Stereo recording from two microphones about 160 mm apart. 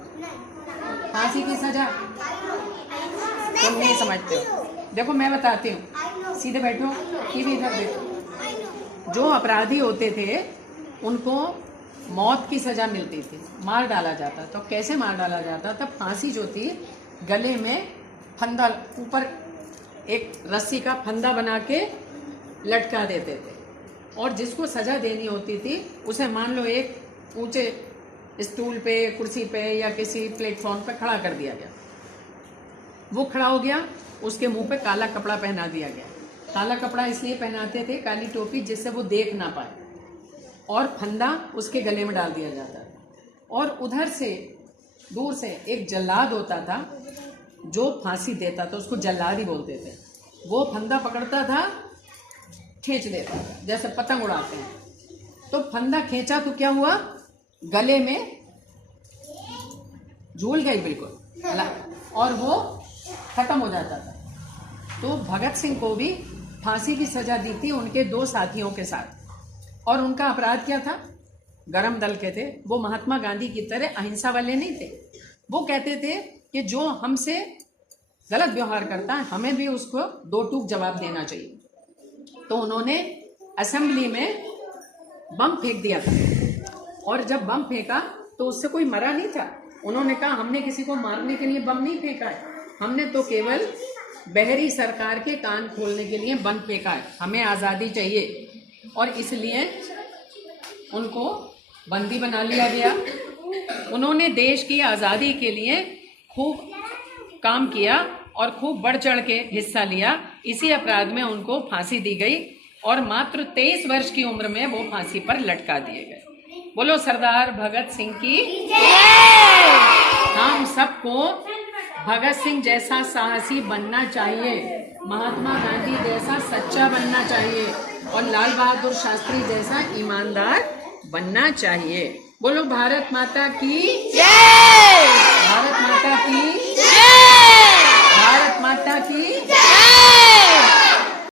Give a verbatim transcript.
फांसी की सजा तुम नहीं समझते हो। देखो मैं बताती हूँ, सीधे बैठो, टीवी इधर देखो। जो अपराधी होते थे उनको मौत की सजा मिलती थी, मार डाला जाता। तो कैसे मार डाला जाता था? फांसी जो थी गले में फंदा, ऊपर एक रस्सी का फंदा बना के लटका देते थे, और जिसको सजा देनी होती थी उसे मान लो एक ऊंचे स्टूल पे, कुर्सी पे या किसी प्लेटफॉर्म पे खड़ा कर दिया गया। वो खड़ा हो गया, उसके मुंह पे काला कपड़ा पहना दिया गया। काला कपड़ा इसलिए पहनाते थे, काली टोपी, जिससे वो देख ना पाए, और फंदा उसके गले में डाल दिया जाता था। और उधर से दूर से एक जल्लाद होता था जो फांसी देता था, उसको जल्लाद ही बोलते थे। वो फंदा पकड़ता था, खींच देता था, जैसे पतंग उड़ाते हैं। तो फंदा खींचा तो क्या हुआ? गले में झूल गई बिल्कुल, और वो खत्म हो जाता था। तो भगत सिंह को भी फांसी की सजा दी थी उनके दो साथियों के साथ। और उनका अपराध क्या था? गरम दल के थे वो। महात्मा गांधी की तरह अहिंसा वाले नहीं थे। वो कहते थे कि जो हमसे गलत व्यवहार करता है हमें भी उसको दो टूक जवाब देना चाहिए। तो उन्होंने असेंबली में बम फेंक दिया था, और जब बम फेंका तो उससे कोई मरा नहीं था। उन्होंने कहा हमने किसी को मारने के लिए बम नहीं फेंका है, हमने तो केवल बहरी सरकार के कान खोलने के लिए बम फेंका है, हमें आज़ादी चाहिए। और इसलिए उनको बंदी बना लिया गया। उन्होंने देश की आज़ादी के लिए खूब काम किया और खूब बढ़ चढ़ के हिस्सा लिया। इसी अपराध में उनको फांसी दी गई, और मात्र तेईस वर्ष की उम्र में वो फांसी पर लटका दिए गए। बोलो सरदार भगत सिंह की जय। हम सबको भगत सिंह जैसा साहसी बनना चाहिए, महात्मा गांधी जैसा सच्चा बनना चाहिए, और लाल बहादुर शास्त्री जैसा ईमानदार बनना चाहिए। बोलो भारत माता की जय। भारत माता की जय। भारत माता की जय।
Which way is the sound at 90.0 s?
25° right (ahead or behind).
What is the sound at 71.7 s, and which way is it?
Speech, 15° right (ahead or behind).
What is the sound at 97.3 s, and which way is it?
Speech, 20° right (ahead or behind).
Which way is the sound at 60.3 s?
20° right (ahead or behind).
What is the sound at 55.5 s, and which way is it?
A woman's voice, 15° right (ahead or behind).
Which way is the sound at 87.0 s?
15° right (ahead or behind).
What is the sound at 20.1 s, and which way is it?
A woman's voice, 10° right (ahead or behind).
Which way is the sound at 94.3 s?
25° right (ahead or behind).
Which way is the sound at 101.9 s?
25° right (ahead or behind).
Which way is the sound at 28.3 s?
15° right (ahead or behind).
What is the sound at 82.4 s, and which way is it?
Speech, 15° right (ahead or behind).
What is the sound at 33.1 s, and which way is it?
A woman's voice, 15° right (ahead or behind).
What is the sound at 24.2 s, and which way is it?
A woman's voice, 10° right (ahead or behind).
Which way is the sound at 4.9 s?
15° right (ahead or behind).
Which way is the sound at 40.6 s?
10° right (ahead or behind).